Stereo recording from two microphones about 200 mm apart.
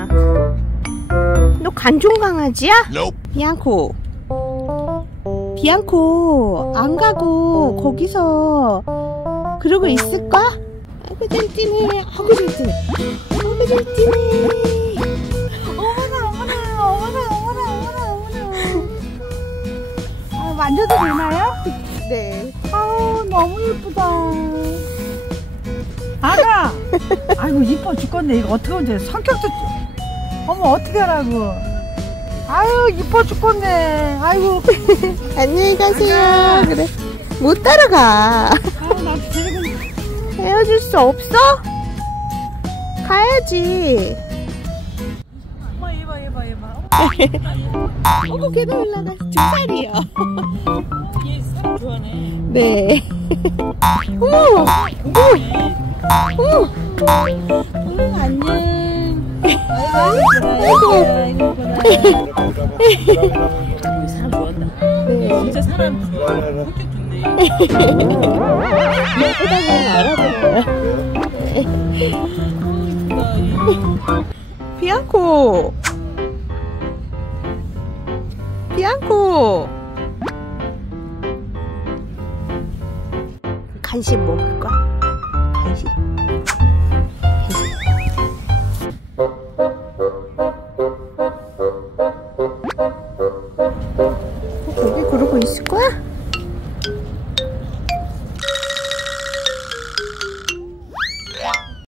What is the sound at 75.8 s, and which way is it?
Music, centre (ahead or behind).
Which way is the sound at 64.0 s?
40° left (ahead or behind).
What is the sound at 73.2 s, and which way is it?
Music, 30° left (ahead or behind).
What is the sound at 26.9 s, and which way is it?
Speech, 15° left (ahead or behind).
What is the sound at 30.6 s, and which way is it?
Speech, 10° left (ahead or behind).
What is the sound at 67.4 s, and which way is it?
Speech, 25° left (ahead or behind).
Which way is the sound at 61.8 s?
25° left (ahead or behind).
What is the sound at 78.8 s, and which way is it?
Speech, centre (ahead or behind).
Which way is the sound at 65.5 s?
35° left (ahead or behind).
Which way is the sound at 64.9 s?
25° left (ahead or behind).